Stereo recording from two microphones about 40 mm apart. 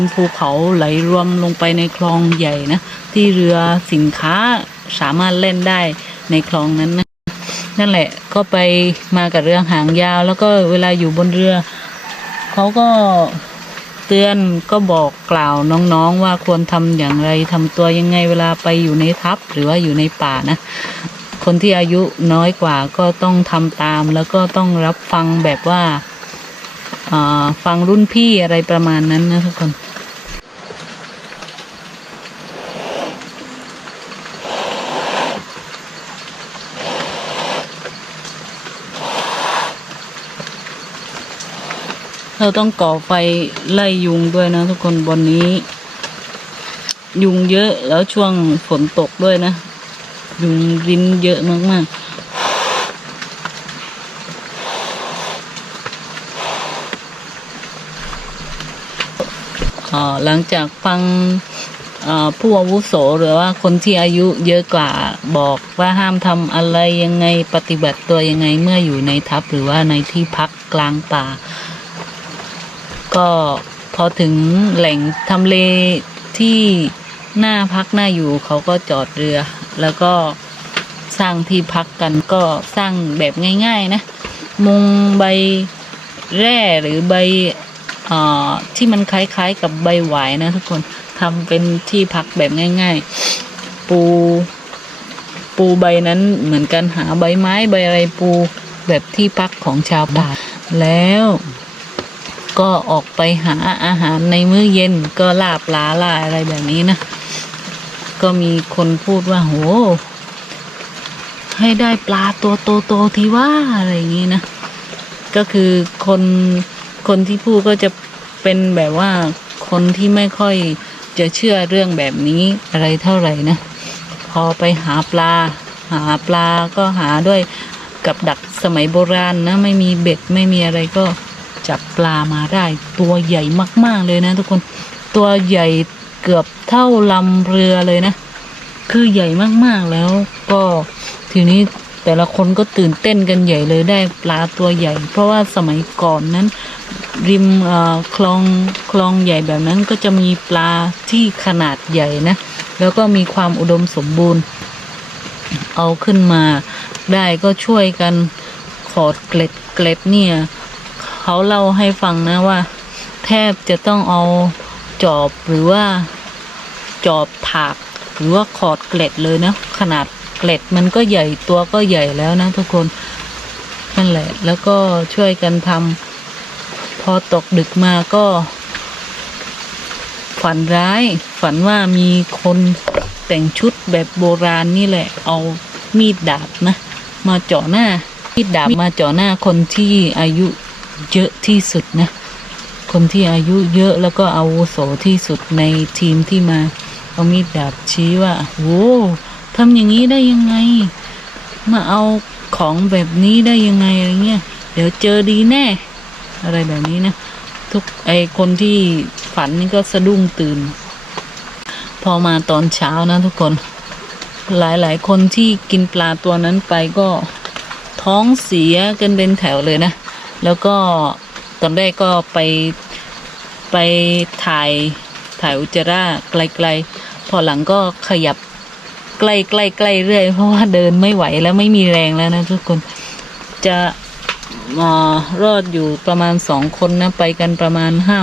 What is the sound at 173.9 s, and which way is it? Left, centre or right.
Speech, centre.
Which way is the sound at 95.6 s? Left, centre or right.
Centre.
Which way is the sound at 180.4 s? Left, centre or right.
Centre.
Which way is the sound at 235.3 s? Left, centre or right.
Left.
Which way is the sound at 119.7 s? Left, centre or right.
Centre.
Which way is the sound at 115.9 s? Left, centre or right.
Centre.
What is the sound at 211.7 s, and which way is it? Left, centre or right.
Speech, left.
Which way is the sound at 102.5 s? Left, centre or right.
Left.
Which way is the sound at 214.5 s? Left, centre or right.
Centre.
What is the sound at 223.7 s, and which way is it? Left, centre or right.
Speech, centre.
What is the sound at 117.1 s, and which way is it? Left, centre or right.
Speech, centre.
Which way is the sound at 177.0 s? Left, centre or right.
Left.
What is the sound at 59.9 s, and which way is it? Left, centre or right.
Speech, centre.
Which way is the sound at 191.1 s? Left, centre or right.
Centre.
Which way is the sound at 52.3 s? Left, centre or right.
Centre.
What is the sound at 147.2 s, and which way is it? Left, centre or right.
Speech, centre.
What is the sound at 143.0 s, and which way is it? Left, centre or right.
Speech, centre.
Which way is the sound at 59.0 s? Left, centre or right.
Centre.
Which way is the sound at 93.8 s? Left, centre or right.
Centre.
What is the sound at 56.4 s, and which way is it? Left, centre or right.
Vehicle, centre.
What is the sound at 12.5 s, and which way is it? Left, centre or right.
Speech, left.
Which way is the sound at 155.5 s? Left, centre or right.
Centre.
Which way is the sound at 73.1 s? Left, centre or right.
Centre.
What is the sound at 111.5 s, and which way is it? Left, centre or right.
Speech, centre.